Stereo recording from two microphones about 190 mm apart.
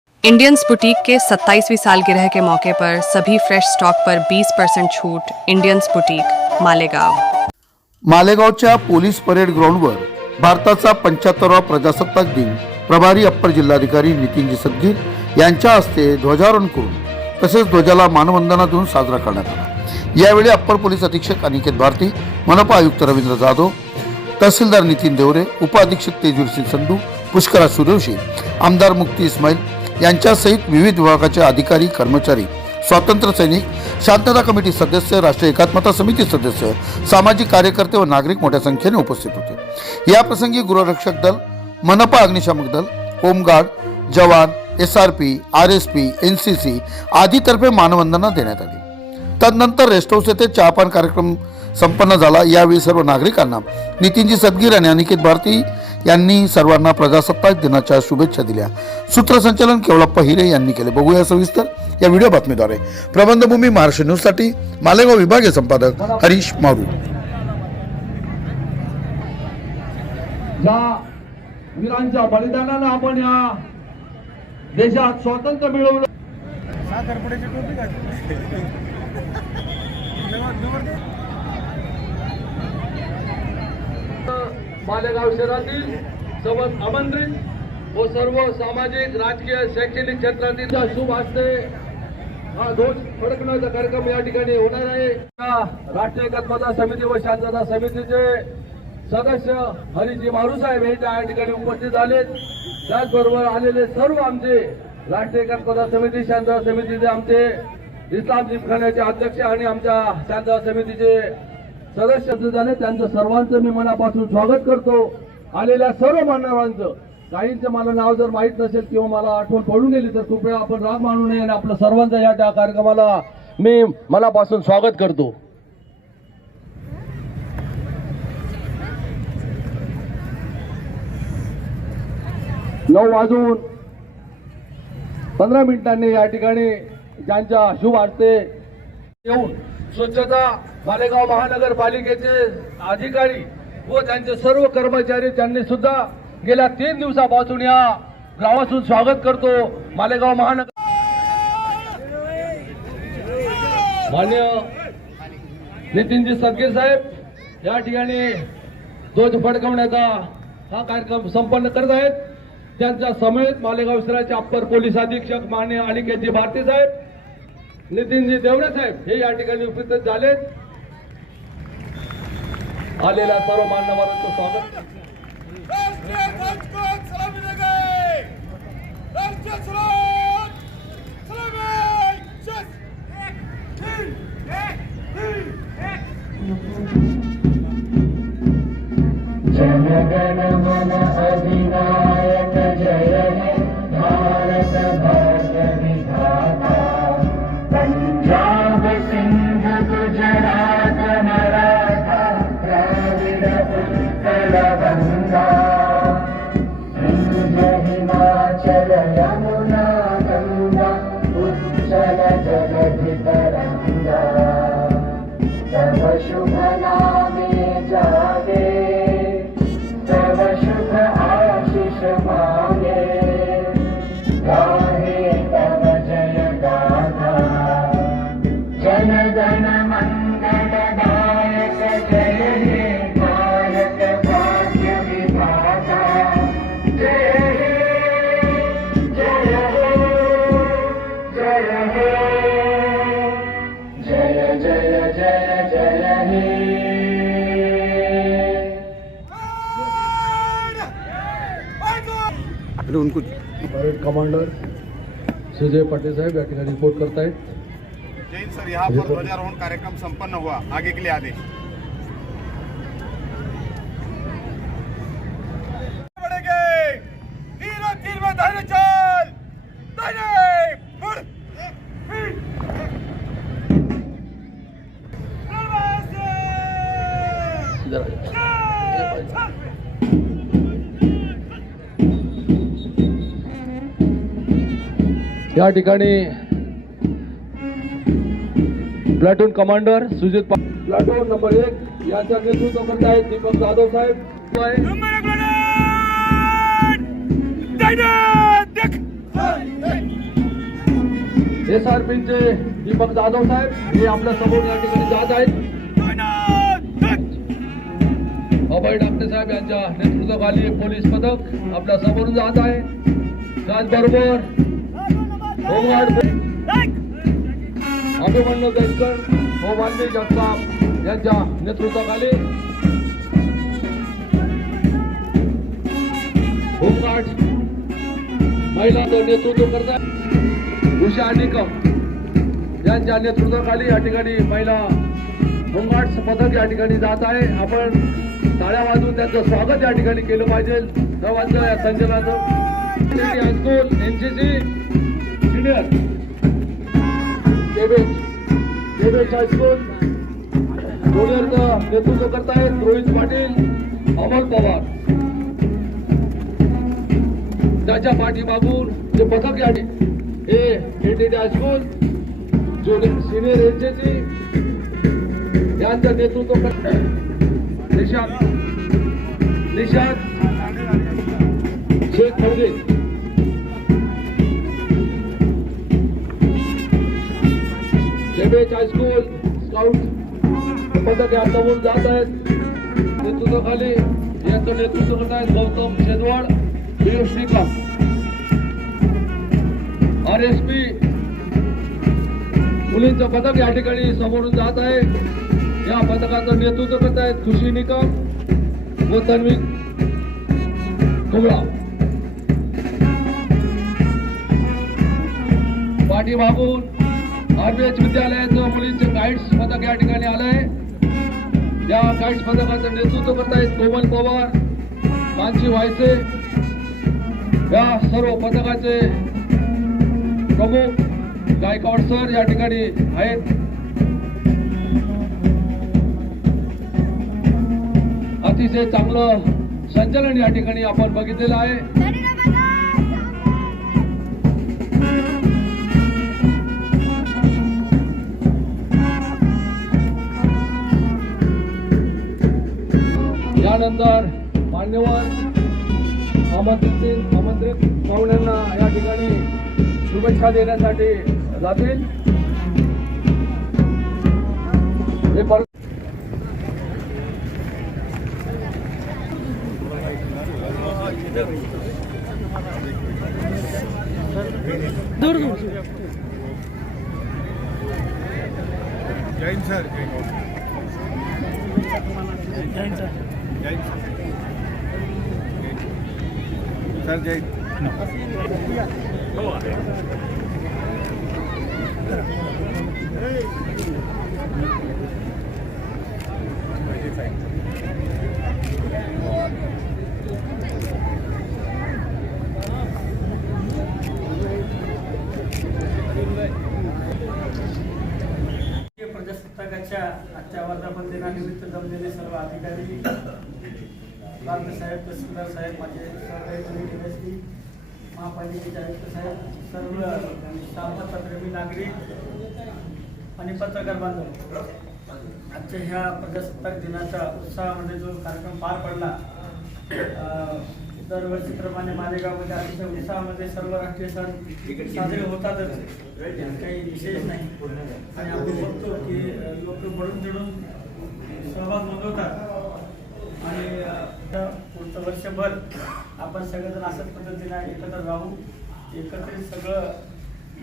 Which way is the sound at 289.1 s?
30° right (ahead or behind).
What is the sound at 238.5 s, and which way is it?
Music, 40° left (ahead or behind).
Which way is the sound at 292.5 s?
40° left (ahead or behind).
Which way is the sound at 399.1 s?
75° left (ahead or behind).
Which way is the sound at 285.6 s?
20° right (ahead or behind).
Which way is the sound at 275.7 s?
15° right (ahead or behind).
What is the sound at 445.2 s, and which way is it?
Music, 25° left (ahead or behind).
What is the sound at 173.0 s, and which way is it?
A man's voice, 35° right (ahead or behind).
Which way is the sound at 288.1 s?
50° right (ahead or behind).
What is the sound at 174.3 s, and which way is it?
Speech, 30° left (ahead or behind).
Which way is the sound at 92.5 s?
45° left (ahead or behind).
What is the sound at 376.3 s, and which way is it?
Music, 35° right (ahead or behind).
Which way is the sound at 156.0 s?
30° right (ahead or behind).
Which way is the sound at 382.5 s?
90° left.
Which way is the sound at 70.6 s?
45° left (ahead or behind).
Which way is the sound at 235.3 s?
50° right (ahead or behind).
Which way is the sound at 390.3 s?
60° left (ahead or behind).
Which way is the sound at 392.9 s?
70° left (ahead or behind).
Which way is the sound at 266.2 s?
Centre (ahead or behind).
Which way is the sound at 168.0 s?
40° right (ahead or behind).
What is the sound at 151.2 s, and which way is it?
Vehicle, 25° left (ahead or behind).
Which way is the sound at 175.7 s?
30° left (ahead or behind).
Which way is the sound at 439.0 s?
10° right (ahead or behind).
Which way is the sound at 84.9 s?
15° left (ahead or behind).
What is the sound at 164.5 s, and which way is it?
A man's voice, 35° right (ahead or behind).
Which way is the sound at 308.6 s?
55° left (ahead or behind).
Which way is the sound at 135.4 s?
20° right (ahead or behind).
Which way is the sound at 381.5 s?
35° right (ahead or behind).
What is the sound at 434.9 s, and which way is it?
Music, 45° right (ahead or behind).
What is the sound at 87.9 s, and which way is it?
A man's voice, 45° left (ahead or behind).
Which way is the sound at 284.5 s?
35° right (ahead or behind).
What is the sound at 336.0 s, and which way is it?
Music, 65° left (ahead or behind).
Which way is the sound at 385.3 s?
45° left (ahead or behind).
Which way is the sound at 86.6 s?
35° left (ahead or behind).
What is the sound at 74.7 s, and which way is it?
A man's voice, 35° left (ahead or behind).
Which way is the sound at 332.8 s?
65° left (ahead or behind).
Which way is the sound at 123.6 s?
10° left (ahead or behind).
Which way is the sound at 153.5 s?
30° left (ahead or behind).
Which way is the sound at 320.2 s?
30° left (ahead or behind).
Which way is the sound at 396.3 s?
75° left (ahead or behind).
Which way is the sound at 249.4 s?
15° left (ahead or behind).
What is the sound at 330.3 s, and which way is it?
Music, 55° right (ahead or behind).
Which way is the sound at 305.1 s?
50° left (ahead or behind).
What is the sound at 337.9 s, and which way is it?
Music, 50° right (ahead or behind).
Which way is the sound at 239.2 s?
30° left (ahead or behind).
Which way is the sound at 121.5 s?
35° right (ahead or behind).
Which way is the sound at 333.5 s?
60° left (ahead or behind).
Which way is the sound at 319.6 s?
15° left (ahead or behind).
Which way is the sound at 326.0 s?
30° right (ahead or behind).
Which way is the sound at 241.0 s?
10° left (ahead or behind).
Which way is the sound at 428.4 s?
60° left (ahead or behind).